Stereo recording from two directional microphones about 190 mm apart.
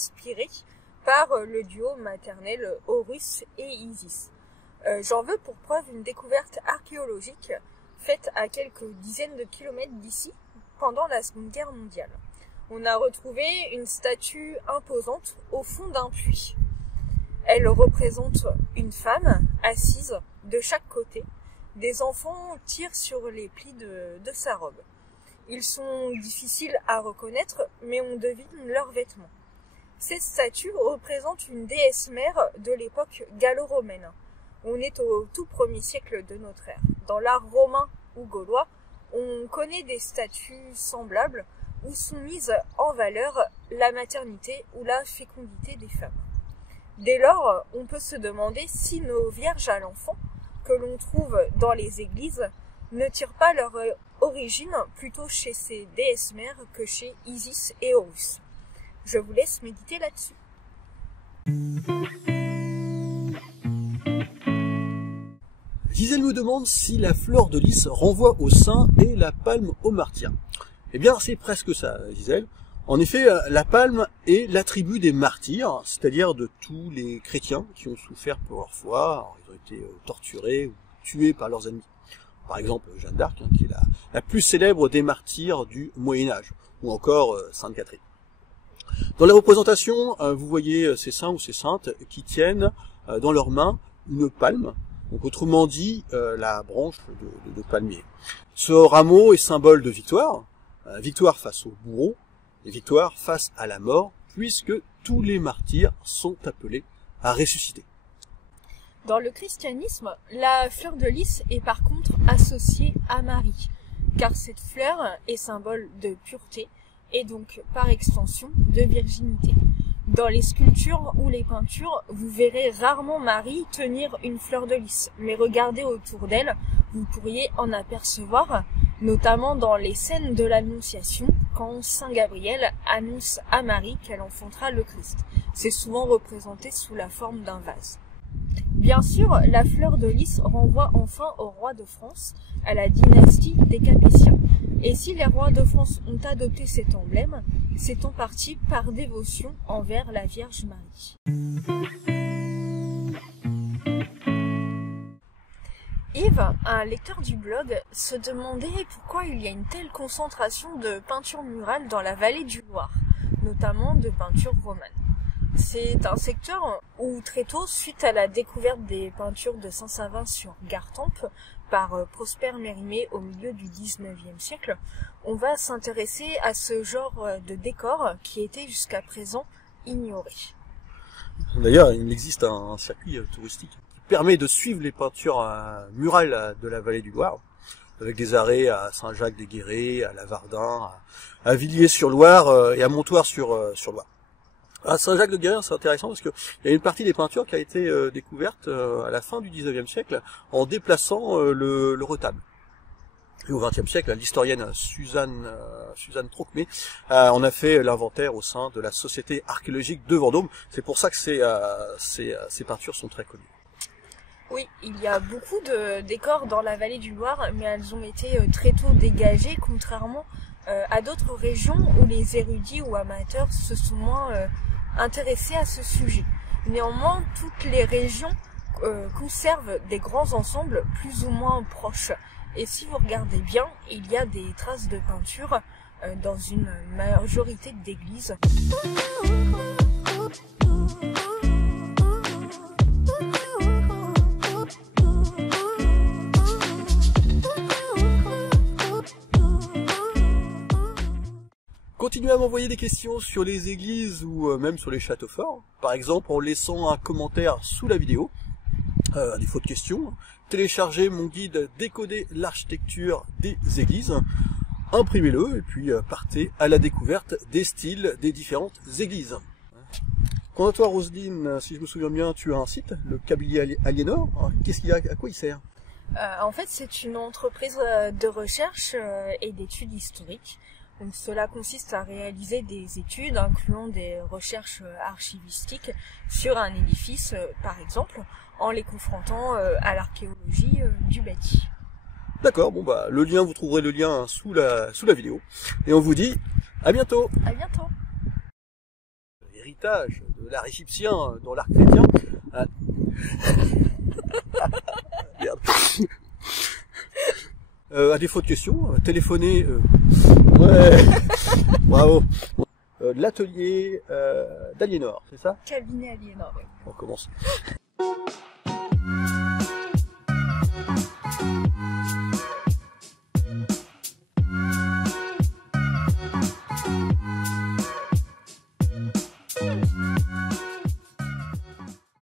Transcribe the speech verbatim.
inspiré par le duo maternel Horus et Isis. Euh, J'en veux pour preuve une découverte archéologique faite à quelques dizaines de kilomètres d'ici pendant la Seconde Guerre mondiale. On a retrouvé une statue imposante au fond d'un puits. Elle représente une femme assise de chaque côté. Des enfants tirent sur les plis de, de sa robe. Ils sont difficiles à reconnaître, mais on devine leurs vêtements. Cette statue représente une déesse mère de l'époque gallo-romaine. On est au tout premier siècle de notre ère. Dans l'art romain ou gaulois, on connaît des statues semblables où sont mises en valeur la maternité ou la fécondité des femmes. Dès lors, on peut se demander si nos vierges à l'enfant, que l'on trouve dans les églises, ne tirent pas leur origine plutôt chez ces déesses mères que chez Isis et Horus. Je vous laisse méditer là-dessus. Gisèle nous demande si la fleur de lys renvoie au sein et la palme au martyrs. Eh bien, c'est presque ça, Gisèle. En effet, la palme est l'attribut des martyrs, c'est-à-dire de tous les chrétiens qui ont souffert pour leur foi. Alors, ils ont été torturés ou tués par leurs ennemis. Par exemple, Jeanne d'Arc, hein, qui est la, la plus célèbre des martyrs du Moyen-Âge, ou encore euh, Sainte Catherine. Dans les représentations, euh, vous voyez ces saints ou ces saintes qui tiennent euh, dans leurs mains une palme, donc autrement dit euh, la branche de, de, de palmier. Ce rameau est symbole de victoire, euh, victoire face au bourreau, et victoire face à la mort, puisque tous les martyrs sont appelés à ressusciter. Dans le christianisme, la fleur de lys est par contre associée à Marie, car cette fleur est symbole de pureté et donc par extension de virginité. Dans les sculptures ou les peintures, vous verrez rarement Marie tenir une fleur de lys, mais regardez autour d'elle, vous pourriez en apercevoir, notamment dans les scènes de l'Annonciation, quand Saint Gabriel annonce à Marie qu'elle enfantera le Christ. C'est souvent représenté sous la forme d'un vase. Bien sûr, la fleur de lys renvoie enfin au roi de France, à la dynastie des Capétiens. Et si les rois de France ont adopté cet emblème, c'est en partie par dévotion envers la Vierge Marie. Yves, un lecteur du blog, se demandait pourquoi il y a une telle concentration de peintures murales dans la vallée du Loir, notamment de peintures romanes. C'est un secteur où très tôt, suite à la découverte des peintures de Saint-Savin sur Gartempe par Prosper Mérimée au milieu du dix-neuvième siècle, on va s'intéresser à ce genre de décor qui était jusqu'à présent ignoré. D'ailleurs, il existe un, un circuit touristique qui permet de suivre les peintures euh, murales de la vallée du Loir, avec des arrêts à Saint-Jacques-des-Guérets, à Lavardin, à, à Villiers-sur-Loire euh, et à Montoire-sur-Loire. Sur, euh, À Saint-Jacques-de-Guéret, c'est intéressant parce que il y a une partie des peintures qui a été euh, découverte euh, à la fin du dix-neuvième siècle en déplaçant euh, le, le retable. Et au vingtième siècle, l'historienne Suzanne euh, Suzanne Trocmé euh, en a fait l'inventaire au sein de la Société archéologique de Vendôme. C'est pour ça que ces, euh, ces, ces peintures sont très connues. Oui, il y a beaucoup de décors dans la vallée du Loir, mais elles ont été très tôt dégagées, contrairement euh, à d'autres régions où les érudits ou amateurs se sont moins euh, intéressés à ce sujet. Néanmoins, toutes les régions euh, conservent des grands ensembles plus ou moins proches. Et si vous regardez bien, il y a des traces de peinture euh, dans une majorité d'églises. Continuez à m'envoyer des questions sur les églises ou même sur les châteaux forts, par exemple en laissant un commentaire sous la vidéo, euh, à défaut de questions. Téléchargez mon guide Décoder l'architecture des églises, imprimez-le et puis partez à la découverte des styles des différentes églises. Quant à toi Roselyne, si je me souviens bien, tu as un site, le Kabylie Aliénor. Qu'est-ce qu'il y a, à quoi il sert? euh, En fait, c'est une entreprise de recherche et d'études historiques. Donc, cela consiste à réaliser des études incluant des recherches archivistiques sur un édifice, par exemple, en les confrontant à l'archéologie du bâti. D'accord, bon bah le lien, vous trouverez le lien sous la sous la vidéo. Et on vous dit à bientôt. À bientôt. L'héritage de l'art égyptien dans l'art chrétien. Ah. Merde. Euh, à défaut de questions, téléphonez. Euh... Ouais. Bravo. Euh, L'atelier euh, d'Aliénor, c'est ça? Cabinet Aliénor, oui. On commence.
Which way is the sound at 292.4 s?
15° left (ahead or behind).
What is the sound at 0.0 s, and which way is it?
Speech, 15° right (ahead or behind).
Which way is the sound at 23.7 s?
10° right (ahead or behind).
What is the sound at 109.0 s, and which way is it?
Speech, 15° right (ahead or behind).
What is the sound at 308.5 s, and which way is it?
Speech, 10° left (ahead or behind).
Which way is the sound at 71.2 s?
10° left (ahead or behind).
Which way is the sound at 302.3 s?
10° left (ahead or behind).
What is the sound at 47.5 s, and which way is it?
A woman's voice, 10° right (ahead or behind).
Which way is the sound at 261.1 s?
10° left (ahead or behind).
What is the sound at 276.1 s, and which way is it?
Speech, 15° right (ahead or behind).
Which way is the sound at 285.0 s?
10° right (ahead or behind).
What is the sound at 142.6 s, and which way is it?
Speech, 10° right (ahead or behind).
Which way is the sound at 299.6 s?
10° left (ahead or behind).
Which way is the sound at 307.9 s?
10° left (ahead or behind).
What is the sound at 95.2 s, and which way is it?
Speech, 10° left (ahead or behind).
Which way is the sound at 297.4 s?
10° right (ahead or behind).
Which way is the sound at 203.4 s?
15° left (ahead or behind).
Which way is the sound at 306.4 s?
35° left (ahead or behind).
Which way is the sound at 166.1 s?
15° right (ahead or behind).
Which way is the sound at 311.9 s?
15° left (ahead or behind).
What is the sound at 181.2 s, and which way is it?
Speech, 15° left (ahead or behind).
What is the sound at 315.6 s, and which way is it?
Speech, 15° right (ahead or behind).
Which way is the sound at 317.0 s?
10° left (ahead or behind).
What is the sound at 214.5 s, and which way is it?
Speech, 10° right (ahead or behind).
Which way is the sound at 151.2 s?
Centre (ahead or behind).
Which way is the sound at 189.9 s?
15° left (ahead or behind).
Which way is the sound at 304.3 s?
25° right (ahead or behind).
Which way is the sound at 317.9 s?
Centre (ahead or behind).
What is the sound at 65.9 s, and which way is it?
Speech, 15° left (ahead or behind).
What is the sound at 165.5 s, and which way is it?
Speech, 15° right (ahead or behind).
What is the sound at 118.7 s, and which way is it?
Speech, 10° right (ahead or behind).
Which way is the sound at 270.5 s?
10° left (ahead or behind).